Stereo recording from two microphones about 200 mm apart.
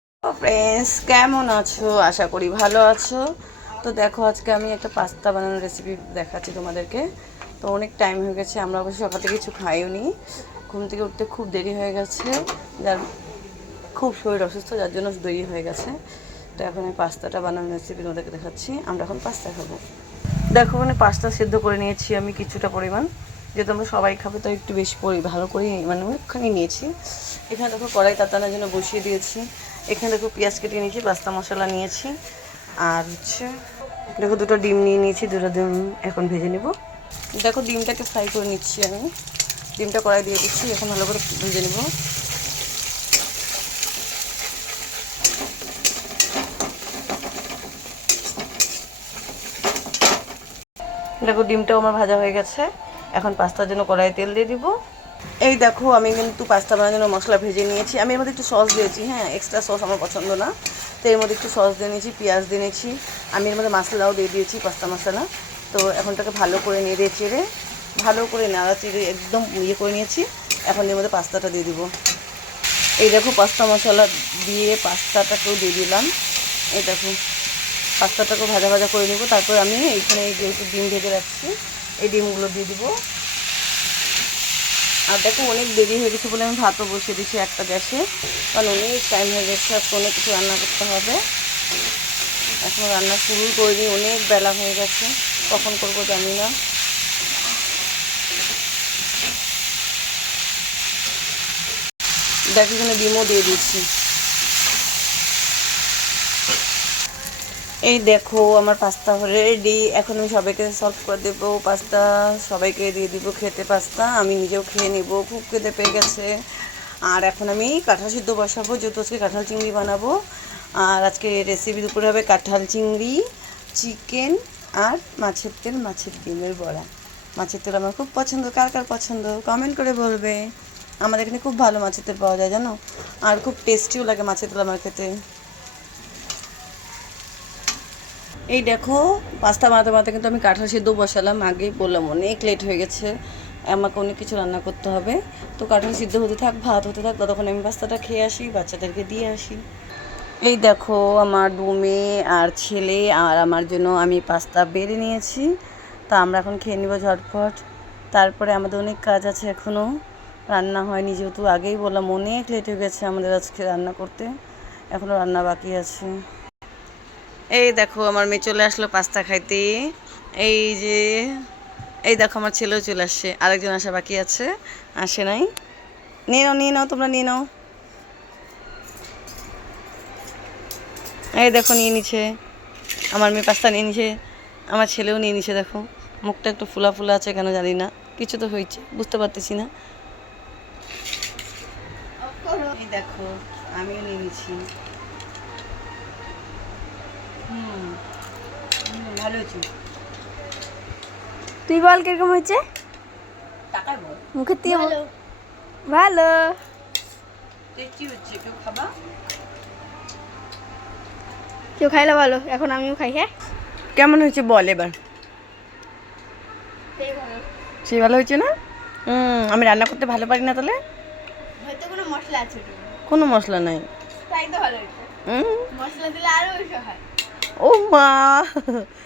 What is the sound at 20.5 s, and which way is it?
Speech, 15° left (ahead or behind).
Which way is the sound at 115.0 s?
20° left (ahead or behind).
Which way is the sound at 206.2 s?
10° right (ahead or behind).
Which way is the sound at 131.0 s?
20° left (ahead or behind).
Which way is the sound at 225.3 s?
15° right (ahead or behind).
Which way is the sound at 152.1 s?
10° left (ahead or behind).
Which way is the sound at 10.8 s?
10° left (ahead or behind).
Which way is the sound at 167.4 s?
10° right (ahead or behind).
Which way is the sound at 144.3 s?
30° left (ahead or behind).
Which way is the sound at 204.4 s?
15° right (ahead or behind).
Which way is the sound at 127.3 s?
20° left (ahead or behind).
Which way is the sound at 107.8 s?
25° left (ahead or behind).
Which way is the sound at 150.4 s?
15° left (ahead or behind).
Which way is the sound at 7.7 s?
10° left (ahead or behind).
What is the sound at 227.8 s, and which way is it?
Speech, 15° right (ahead or behind).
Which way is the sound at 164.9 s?
10° left (ahead or behind).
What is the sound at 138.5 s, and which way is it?
A woman's voice, 35° left (ahead or behind).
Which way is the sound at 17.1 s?
15° left (ahead or behind).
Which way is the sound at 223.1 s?
15° right (ahead or behind).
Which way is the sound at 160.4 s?
10° left (ahead or behind).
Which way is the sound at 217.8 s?
5° right (ahead or behind).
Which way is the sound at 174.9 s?
5° left (ahead or behind).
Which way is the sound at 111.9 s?
15° left (ahead or behind).